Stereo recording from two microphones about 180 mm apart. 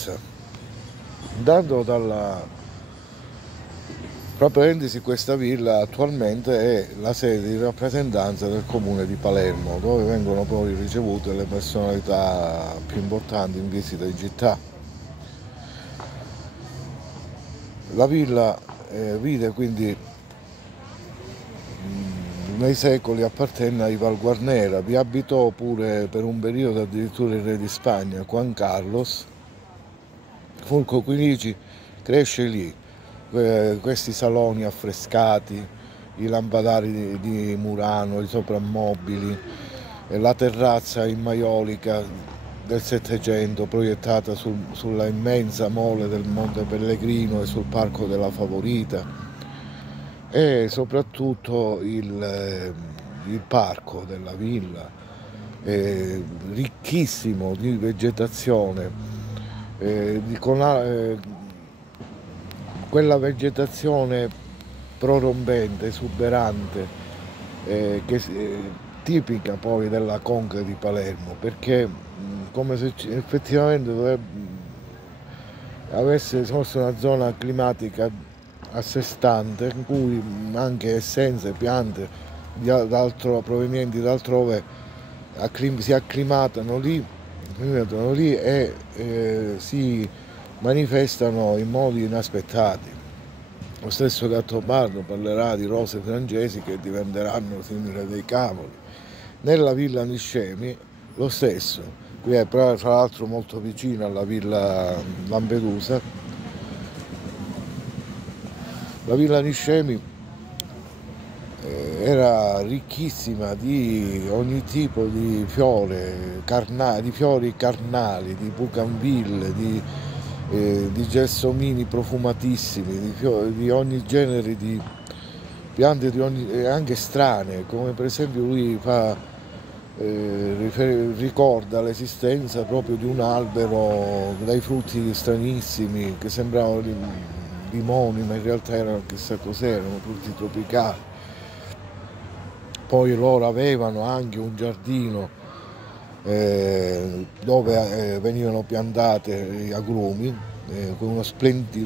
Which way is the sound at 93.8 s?
5° left (ahead or behind).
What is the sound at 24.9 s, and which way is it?
A man's voice, 5° right (ahead or behind).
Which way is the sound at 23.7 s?
65° right (ahead or behind).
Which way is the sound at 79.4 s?
5° left (ahead or behind).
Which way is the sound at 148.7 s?
55° right (ahead or behind).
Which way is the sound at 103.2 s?
40° right (ahead or behind).